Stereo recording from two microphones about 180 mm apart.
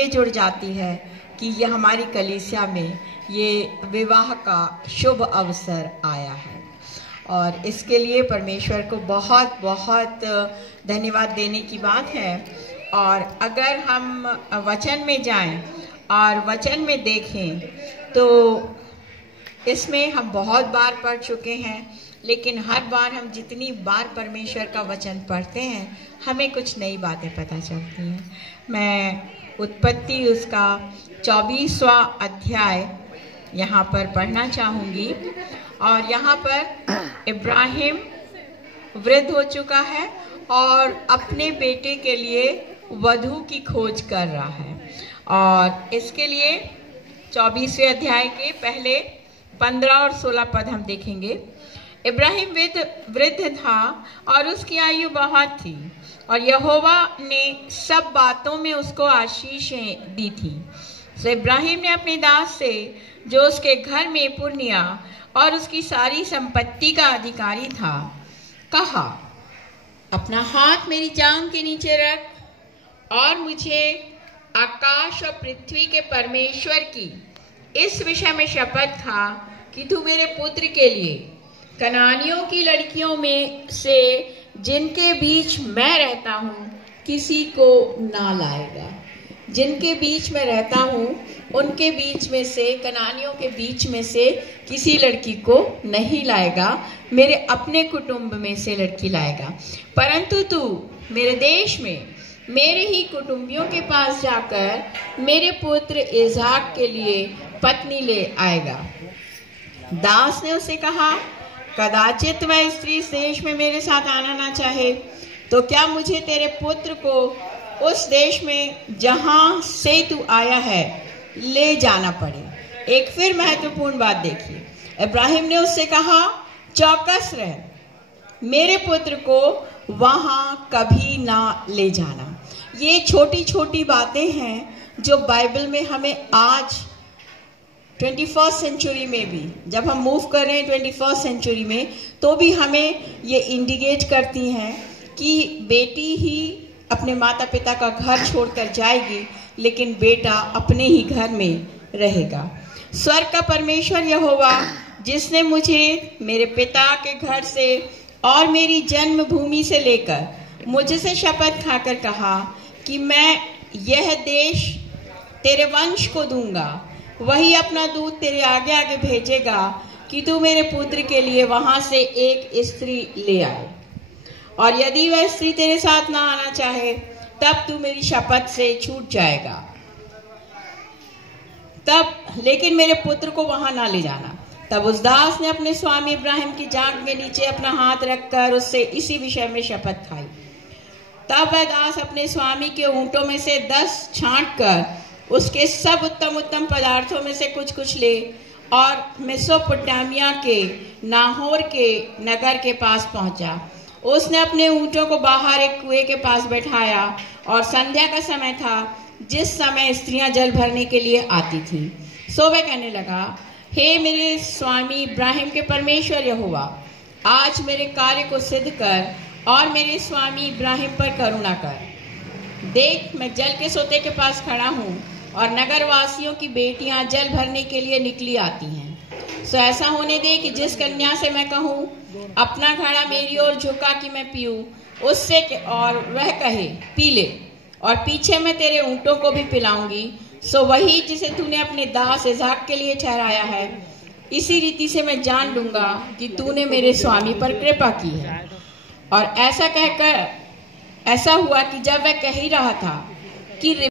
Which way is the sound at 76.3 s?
25° left (ahead or behind).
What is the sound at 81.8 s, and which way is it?
A woman's voice, 45° right (ahead or behind).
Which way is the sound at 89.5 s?
35° right (ahead or behind).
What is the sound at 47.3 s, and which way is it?
A woman's voice, 35° right (ahead or behind).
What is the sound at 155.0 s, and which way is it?
A man's voice, 40° right (ahead or behind).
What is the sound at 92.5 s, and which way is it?
A woman's voice, 35° right (ahead or behind).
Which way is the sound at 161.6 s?
40° right (ahead or behind).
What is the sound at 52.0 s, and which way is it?
A woman's voice, 30° right (ahead or behind).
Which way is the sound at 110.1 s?
45° right (ahead or behind).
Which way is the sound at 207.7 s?
40° right (ahead or behind).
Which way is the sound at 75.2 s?
10° left (ahead or behind).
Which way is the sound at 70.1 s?
35° left (ahead or behind).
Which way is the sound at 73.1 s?
40° left (ahead or behind).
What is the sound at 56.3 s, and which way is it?
A woman's voice, 30° right (ahead or behind).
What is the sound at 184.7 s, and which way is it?
A woman's voice, 35° right (ahead or behind).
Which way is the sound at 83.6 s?
20° left (ahead or behind).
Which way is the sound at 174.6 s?
35° right (ahead or behind).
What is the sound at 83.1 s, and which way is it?
A woman's voice, 5° left (ahead or behind).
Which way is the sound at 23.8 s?
30° right (ahead or behind).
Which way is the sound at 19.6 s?
35° right (ahead or behind).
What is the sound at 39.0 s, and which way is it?
A woman's voice, 30° right (ahead or behind).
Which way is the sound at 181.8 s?
35° right (ahead or behind).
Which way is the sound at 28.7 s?
30° right (ahead or behind).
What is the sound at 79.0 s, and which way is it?
A woman's voice, 5° right (ahead or behind).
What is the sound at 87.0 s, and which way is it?
A woman's voice, 60° right (ahead or behind).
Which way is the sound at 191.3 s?
40° right (ahead or behind).